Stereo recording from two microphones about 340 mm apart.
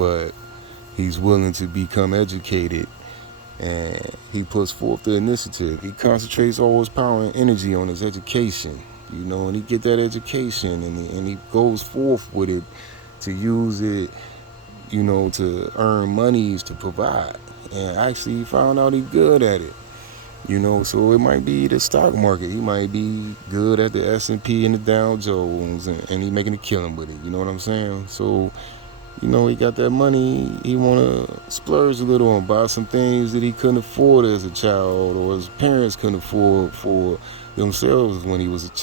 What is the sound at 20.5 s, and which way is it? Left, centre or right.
Speech, right.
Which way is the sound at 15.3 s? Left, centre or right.
Centre.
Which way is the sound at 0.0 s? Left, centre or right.
Centre.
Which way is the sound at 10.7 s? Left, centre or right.
Right.